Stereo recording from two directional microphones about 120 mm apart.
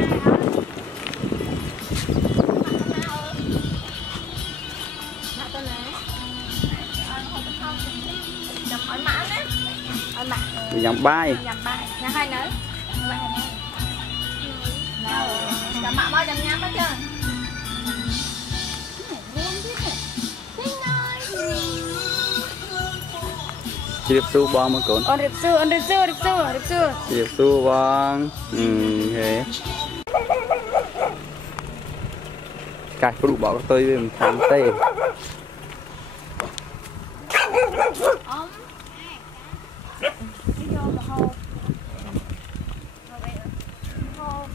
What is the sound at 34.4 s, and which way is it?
Speech, 10° right (ahead or behind).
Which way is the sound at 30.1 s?
25° left (ahead or behind).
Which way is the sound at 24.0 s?
Centre (ahead or behind).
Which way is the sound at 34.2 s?
Centre (ahead or behind).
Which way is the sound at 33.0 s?
15° right (ahead or behind).